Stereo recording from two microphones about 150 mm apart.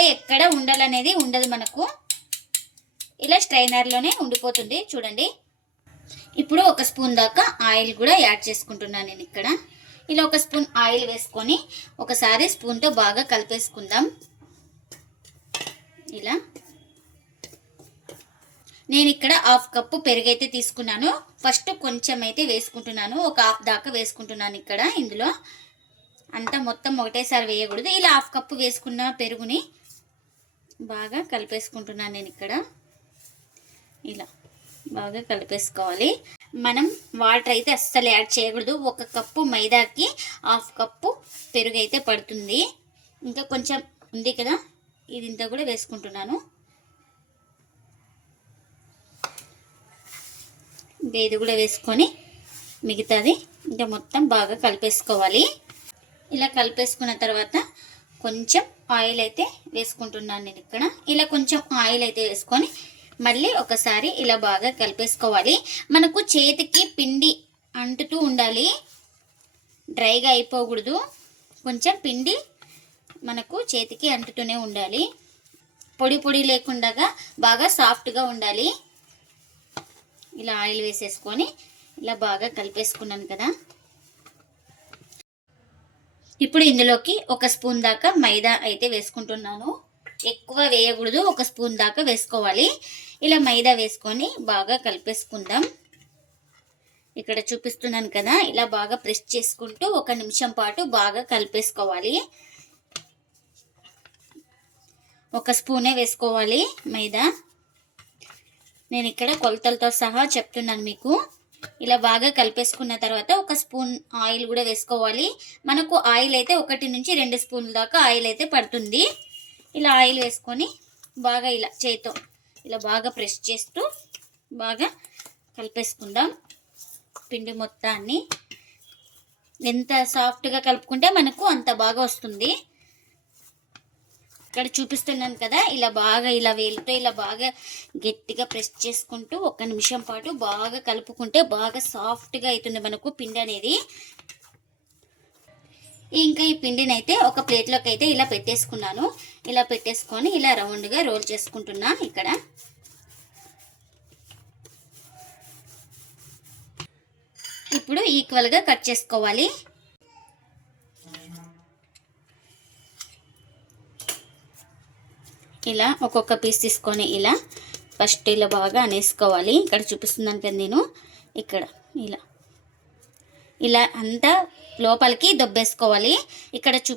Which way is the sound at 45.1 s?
60° right (ahead or behind).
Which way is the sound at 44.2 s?
45° right (ahead or behind).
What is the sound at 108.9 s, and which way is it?
Speech, 50° right (ahead or behind).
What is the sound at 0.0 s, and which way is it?
A woman's voice, 55° right (ahead or behind).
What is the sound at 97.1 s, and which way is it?
Speech, 55° right (ahead or behind).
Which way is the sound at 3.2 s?
50° right (ahead or behind).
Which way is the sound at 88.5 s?
60° right (ahead or behind).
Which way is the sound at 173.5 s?
45° right (ahead or behind).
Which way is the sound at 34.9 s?
55° right (ahead or behind).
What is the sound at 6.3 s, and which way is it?
A woman's voice, 90° right.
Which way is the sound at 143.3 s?
50° right (ahead or behind).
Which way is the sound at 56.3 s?
75° right (ahead or behind).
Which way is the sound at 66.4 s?
55° right (ahead or behind).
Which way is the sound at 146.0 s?
60° right (ahead or behind).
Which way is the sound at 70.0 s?
50° right (ahead or behind).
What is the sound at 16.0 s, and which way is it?
A woman's voice, 60° right (ahead or behind).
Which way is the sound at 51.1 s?
55° right (ahead or behind).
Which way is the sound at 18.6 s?
65° right (ahead or behind).